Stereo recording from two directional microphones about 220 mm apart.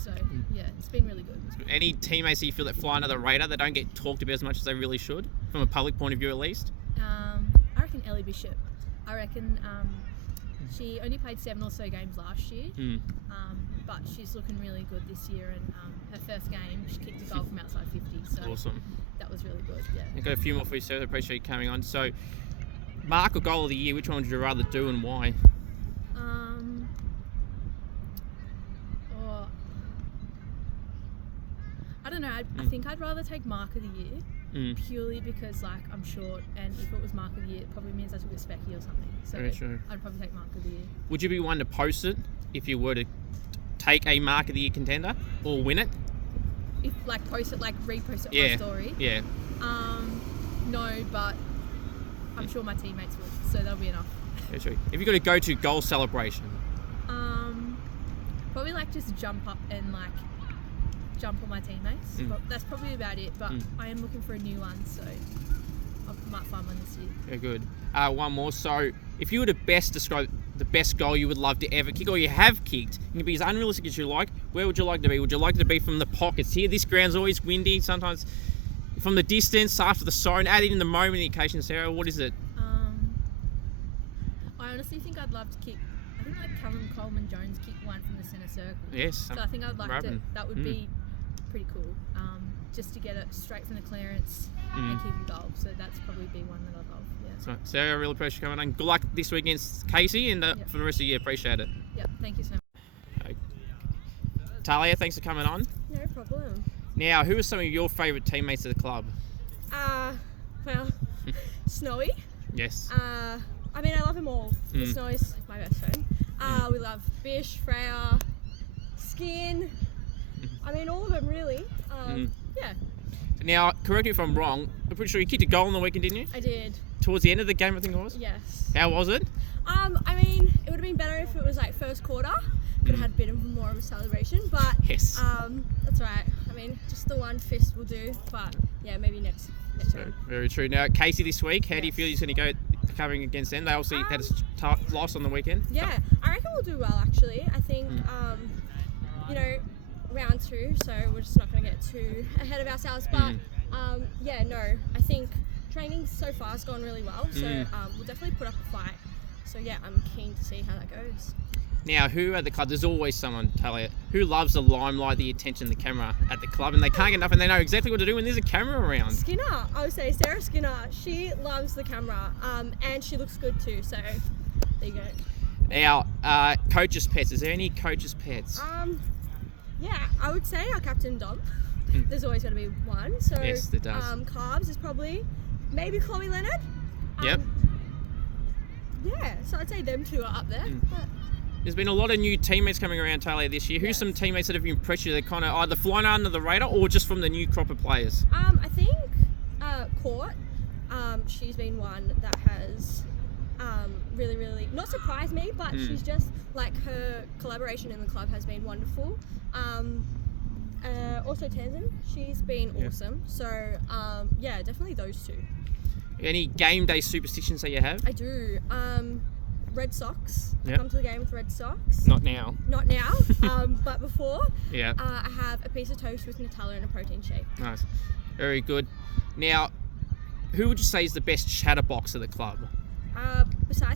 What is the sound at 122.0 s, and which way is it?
Speech, 5° right (ahead or behind).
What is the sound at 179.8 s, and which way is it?
Speech, 10° right (ahead or behind).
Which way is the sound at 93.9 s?
10° right (ahead or behind).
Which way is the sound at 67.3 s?
15° right (ahead or behind).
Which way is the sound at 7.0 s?
10° right (ahead or behind).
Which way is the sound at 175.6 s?
10° right (ahead or behind).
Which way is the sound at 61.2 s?
5° right (ahead or behind).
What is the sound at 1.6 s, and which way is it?
Speech, 10° right (ahead or behind).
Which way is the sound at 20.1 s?
10° right (ahead or behind).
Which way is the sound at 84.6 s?
10° right (ahead or behind).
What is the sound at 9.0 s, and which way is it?
Speech, 10° right (ahead or behind).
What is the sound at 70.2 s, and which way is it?
Speech, 15° right (ahead or behind).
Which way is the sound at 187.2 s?
5° right (ahead or behind).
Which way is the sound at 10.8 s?
10° right (ahead or behind).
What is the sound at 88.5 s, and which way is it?
Speech, 5° right (ahead or behind).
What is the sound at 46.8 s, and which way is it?
Speech, 5° right (ahead or behind).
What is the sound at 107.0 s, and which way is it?
Speech, 10° right (ahead or behind).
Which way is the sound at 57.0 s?
5° right (ahead or behind).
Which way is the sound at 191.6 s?
5° right (ahead or behind).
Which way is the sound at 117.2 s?
10° right (ahead or behind).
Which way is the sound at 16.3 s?
10° right (ahead or behind).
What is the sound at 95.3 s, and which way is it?
Speech, 10° right (ahead or behind).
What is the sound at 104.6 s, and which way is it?
Speech, 5° right (ahead or behind).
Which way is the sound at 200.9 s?
10° right (ahead or behind).